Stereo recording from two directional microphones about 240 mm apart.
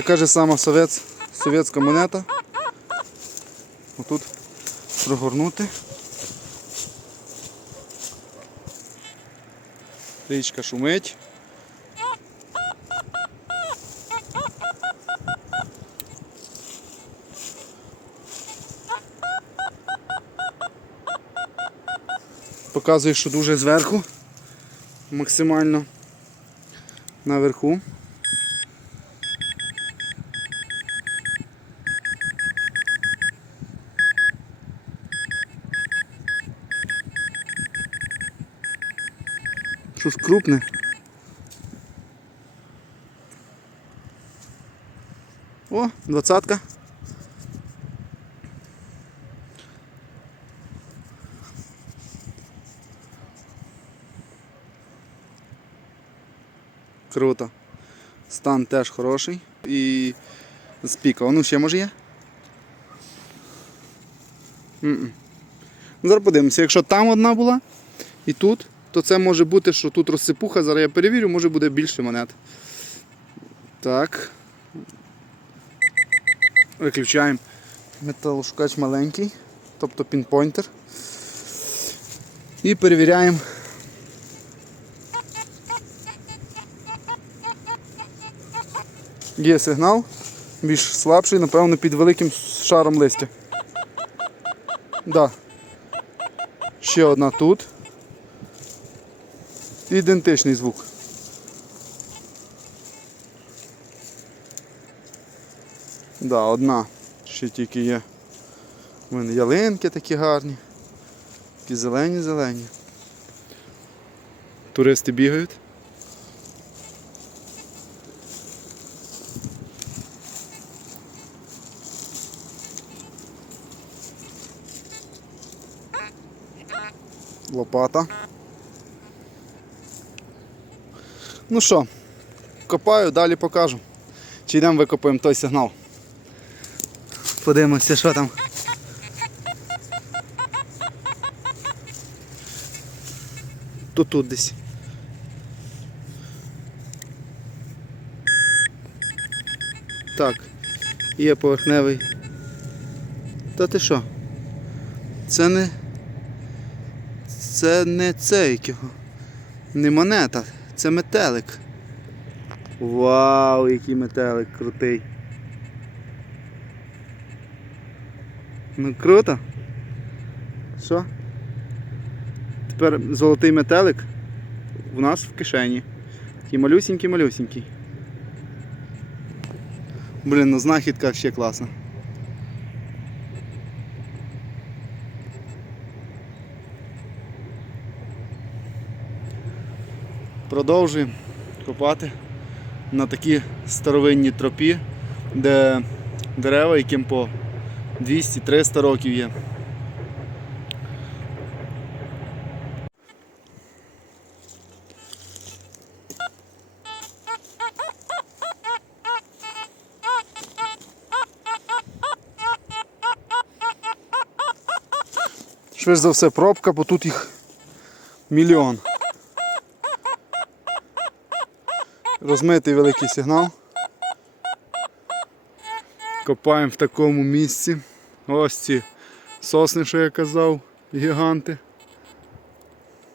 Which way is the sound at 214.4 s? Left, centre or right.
Left.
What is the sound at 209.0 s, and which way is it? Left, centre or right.
Honk, centre.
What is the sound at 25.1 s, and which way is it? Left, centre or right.
Speech, centre.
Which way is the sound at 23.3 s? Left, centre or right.
Centre.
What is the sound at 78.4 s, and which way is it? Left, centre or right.
Speech, centre.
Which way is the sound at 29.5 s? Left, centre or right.
Left.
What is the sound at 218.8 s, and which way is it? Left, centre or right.
Fowl, left.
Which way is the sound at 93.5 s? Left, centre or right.
Left.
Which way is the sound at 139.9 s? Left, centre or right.
Left.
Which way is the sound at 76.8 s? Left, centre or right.
Centre.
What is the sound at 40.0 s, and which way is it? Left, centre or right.
Speech, centre.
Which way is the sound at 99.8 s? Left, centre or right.
Centre.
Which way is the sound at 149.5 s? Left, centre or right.
Left.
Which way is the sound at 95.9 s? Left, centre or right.
Left.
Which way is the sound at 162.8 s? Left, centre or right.
Centre.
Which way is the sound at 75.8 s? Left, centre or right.
Left.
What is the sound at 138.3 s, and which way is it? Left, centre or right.
Vehicle, left.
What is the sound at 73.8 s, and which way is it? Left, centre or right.
Speech, centre.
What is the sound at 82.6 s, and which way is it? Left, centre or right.
Speech, left.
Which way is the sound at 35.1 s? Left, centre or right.
Left.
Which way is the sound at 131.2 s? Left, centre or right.
Centre.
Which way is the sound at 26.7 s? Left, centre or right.
Centre.